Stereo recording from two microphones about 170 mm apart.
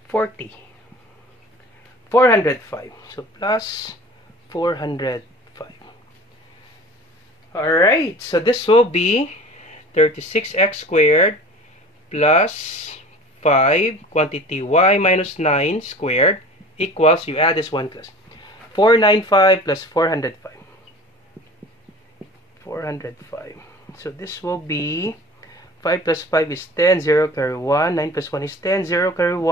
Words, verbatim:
forty. four hundred five. So, plus four hundred five. Alright, so this will be thirty-six x squared plus five, quantity y minus nine squared equals, you add this one plus four hundred ninety-five plus four hundred five. four hundred five. So this will be five plus five is ten, zero carry one, nine plus one is ten, zero carry one.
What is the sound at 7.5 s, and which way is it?
Speech, 20° left (ahead or behind).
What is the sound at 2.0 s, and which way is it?
Speech, 15° left (ahead or behind).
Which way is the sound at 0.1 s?
10° left (ahead or behind).